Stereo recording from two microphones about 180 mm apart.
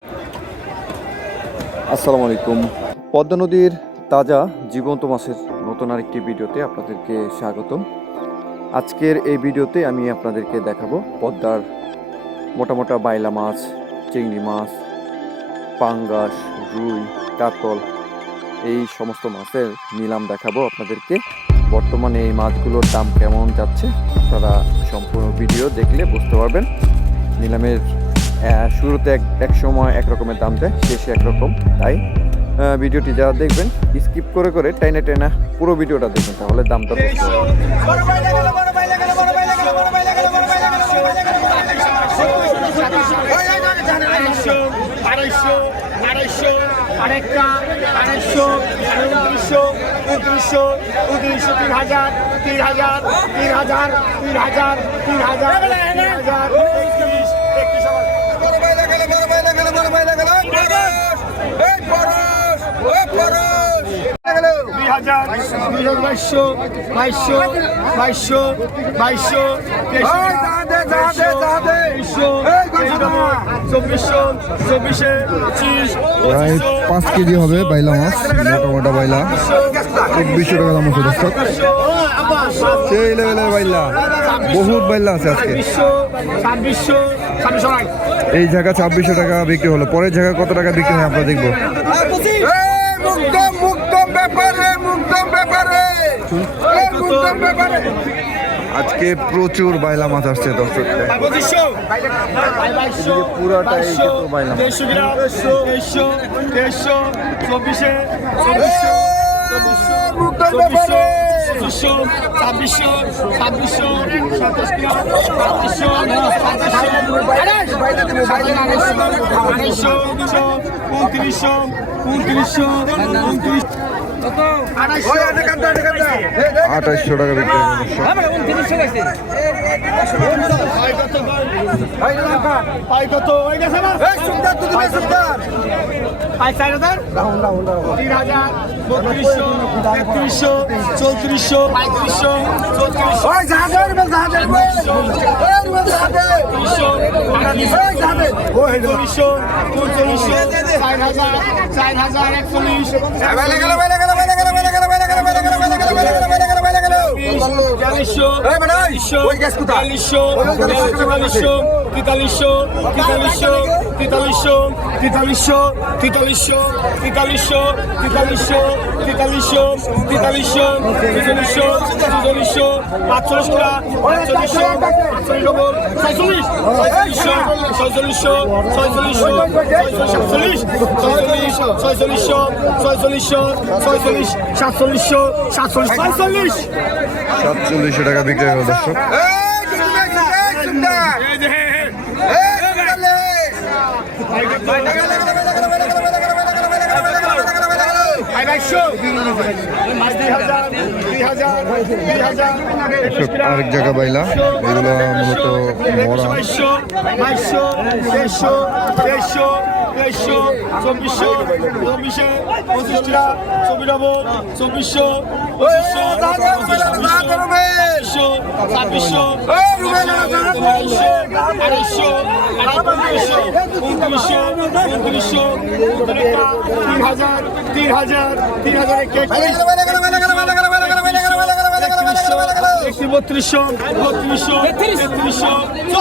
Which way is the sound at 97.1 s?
5° left (ahead or behind).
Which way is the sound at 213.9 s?
30° left (ahead or behind).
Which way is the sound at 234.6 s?
35° right (ahead or behind).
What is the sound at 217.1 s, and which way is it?
Speech, centre (ahead or behind).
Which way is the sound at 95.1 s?
5° left (ahead or behind).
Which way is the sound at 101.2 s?
80° left.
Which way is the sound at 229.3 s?
20° right (ahead or behind).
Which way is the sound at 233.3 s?
5° left (ahead or behind).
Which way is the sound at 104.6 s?
35° left (ahead or behind).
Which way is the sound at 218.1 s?
35° left (ahead or behind).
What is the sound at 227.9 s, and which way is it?
Speech, 35° left (ahead or behind).